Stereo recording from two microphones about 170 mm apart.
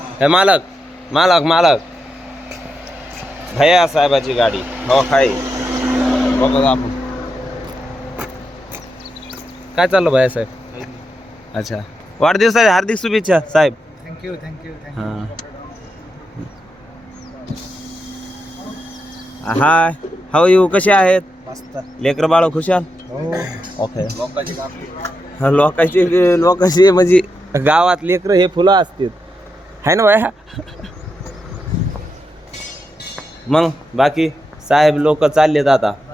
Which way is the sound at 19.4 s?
10° left (ahead or behind).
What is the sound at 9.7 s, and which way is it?
Speech, 5° right (ahead or behind).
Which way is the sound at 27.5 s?
10° right (ahead or behind).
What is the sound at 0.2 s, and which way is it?
Speech, 5° right (ahead or behind).